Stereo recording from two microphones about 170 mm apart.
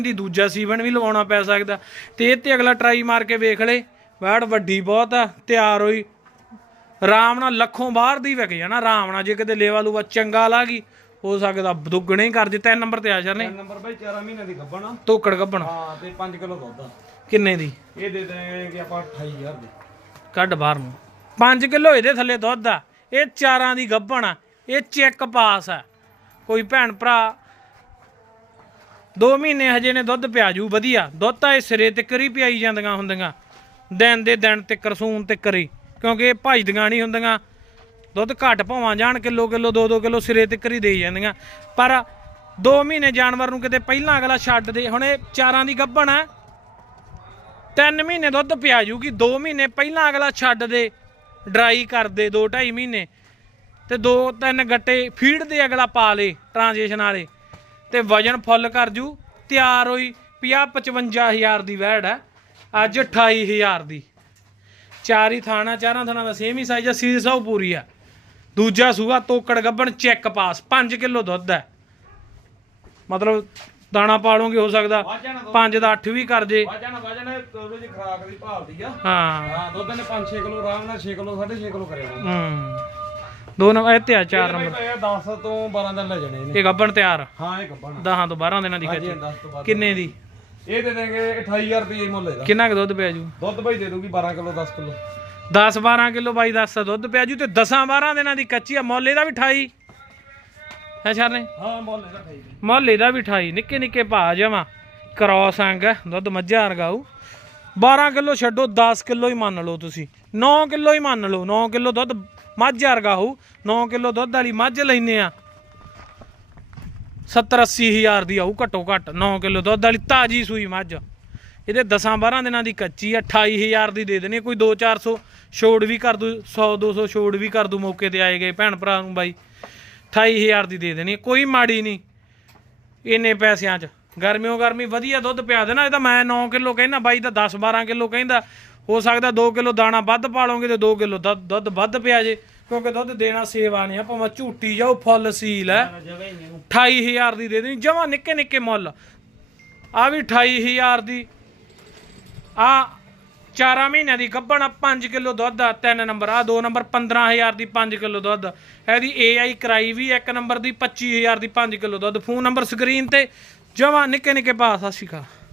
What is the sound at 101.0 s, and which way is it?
Speech, 10° right (ahead or behind).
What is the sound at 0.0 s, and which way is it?
Speech, 5° right (ahead or behind).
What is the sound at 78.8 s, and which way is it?
Speech, 5° right (ahead or behind).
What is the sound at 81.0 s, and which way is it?
A man's voice, centre (ahead or behind).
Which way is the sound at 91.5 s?
40° left (ahead or behind).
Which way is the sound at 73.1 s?
10° left (ahead or behind).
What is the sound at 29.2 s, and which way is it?
Speech, 5° left (ahead or behind).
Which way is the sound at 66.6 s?
Centre (ahead or behind).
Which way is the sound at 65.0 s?
5° right (ahead or behind).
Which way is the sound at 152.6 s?
5° right (ahead or behind).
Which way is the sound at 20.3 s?
5° left (ahead or behind).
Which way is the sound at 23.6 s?
10° left (ahead or behind).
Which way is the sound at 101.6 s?
25° right (ahead or behind).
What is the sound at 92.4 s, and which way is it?
A man's voice, 5° right (ahead or behind).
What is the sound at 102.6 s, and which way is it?
Speech, 10° right (ahead or behind).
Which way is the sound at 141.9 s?
5° right (ahead or behind).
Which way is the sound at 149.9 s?
Centre (ahead or behind).